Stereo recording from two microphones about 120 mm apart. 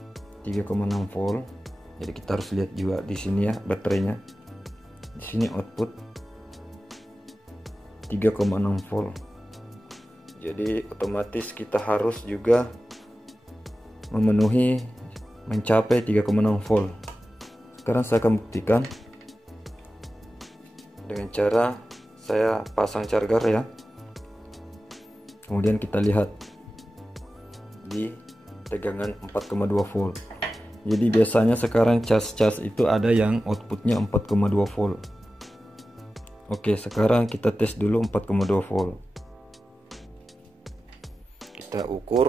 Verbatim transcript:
tiga koma enam volt. Jadi kita harus lihat juga di sini ya baterainya. Di sini output tiga koma enam volt. Jadi otomatis kita harus juga memenuhi mencapai tiga koma enam volt. Sekarang saya akan buktikan dengan cara saya pasang charger ya. Kemudian kita lihat di tegangan empat koma dua volt. Jadi biasanya sekarang cas-cas itu ada yang outputnya empat koma dua volt. Oke, sekarang kita tes dulu empat koma dua volt. Kita ukur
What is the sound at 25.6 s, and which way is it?
Speech, 20° left (ahead or behind).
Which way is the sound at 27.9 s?
Centre (ahead or behind).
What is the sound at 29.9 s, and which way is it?
Speech, 25° left (ahead or behind).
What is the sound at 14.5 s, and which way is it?
Speech, 10° left (ahead or behind).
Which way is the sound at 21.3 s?
10° left (ahead or behind).